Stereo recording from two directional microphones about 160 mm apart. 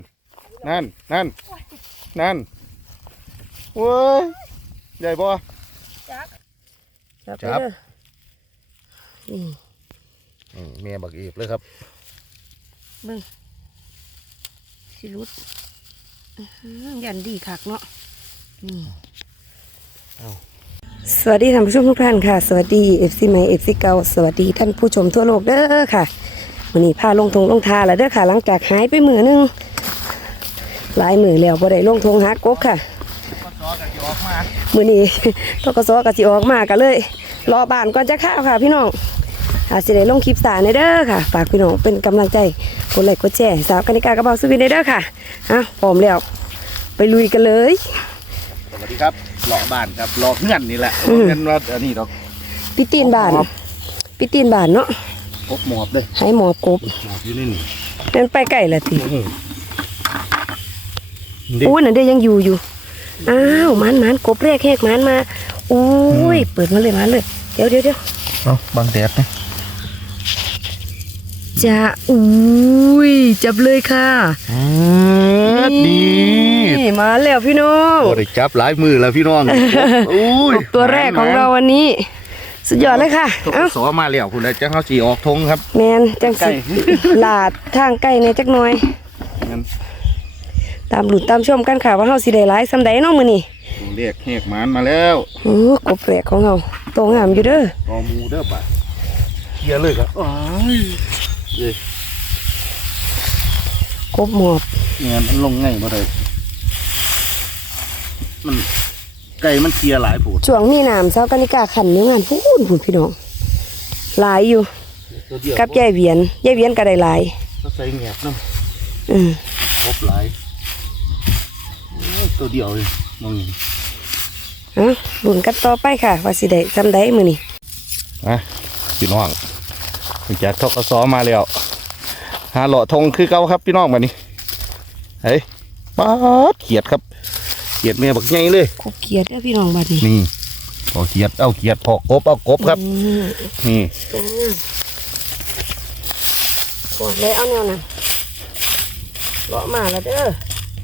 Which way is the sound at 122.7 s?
Centre (ahead or behind).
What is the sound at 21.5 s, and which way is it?
Speech, 15° left (ahead or behind).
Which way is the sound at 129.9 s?
25° left (ahead or behind).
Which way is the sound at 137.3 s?
15° left (ahead or behind).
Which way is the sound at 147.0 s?
10° left (ahead or behind).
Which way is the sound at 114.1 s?
15° left (ahead or behind).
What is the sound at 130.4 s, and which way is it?
Speech, 5° right (ahead or behind).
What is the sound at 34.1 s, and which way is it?
Speech, 15° left (ahead or behind).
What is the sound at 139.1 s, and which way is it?
Speech, 40° right (ahead or behind).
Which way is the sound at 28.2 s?
25° left (ahead or behind).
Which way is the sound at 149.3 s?
10° right (ahead or behind).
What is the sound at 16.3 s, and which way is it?
Speech, 10° right (ahead or behind).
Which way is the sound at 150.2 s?
5° left (ahead or behind).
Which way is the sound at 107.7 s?
10° left (ahead or behind).